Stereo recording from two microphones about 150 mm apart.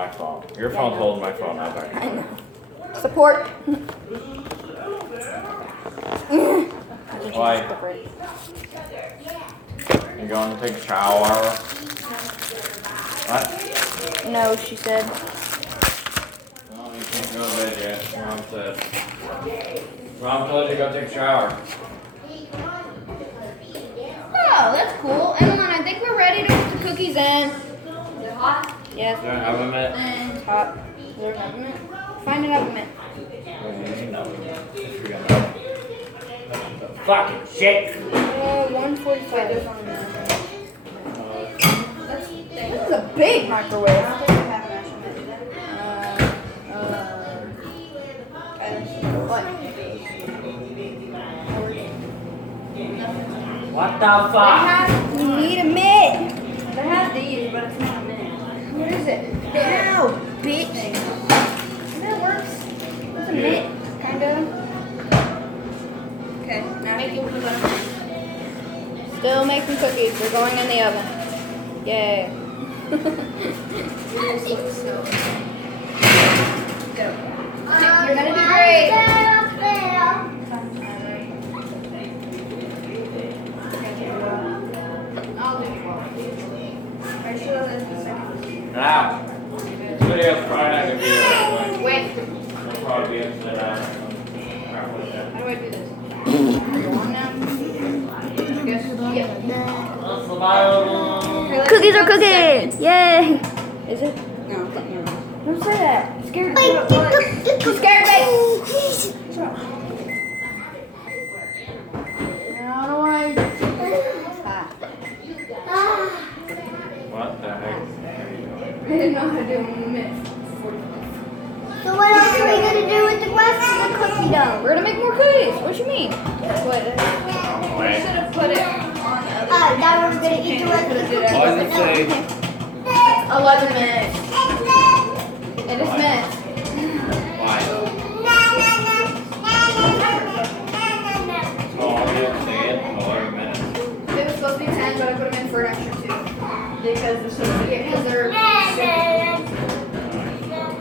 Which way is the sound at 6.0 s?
30° right (ahead or behind).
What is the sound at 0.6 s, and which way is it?
Speech, 15° right (ahead or behind).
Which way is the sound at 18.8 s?
65° right (ahead or behind).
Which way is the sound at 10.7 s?
25° right (ahead or behind).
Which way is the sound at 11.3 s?
15° right (ahead or behind).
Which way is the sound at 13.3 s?
20° right (ahead or behind).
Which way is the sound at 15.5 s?
15° right (ahead or behind).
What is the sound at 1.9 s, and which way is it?
A child's voice, 30° right (ahead or behind).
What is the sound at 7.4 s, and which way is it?
Speech, 15° right (ahead or behind).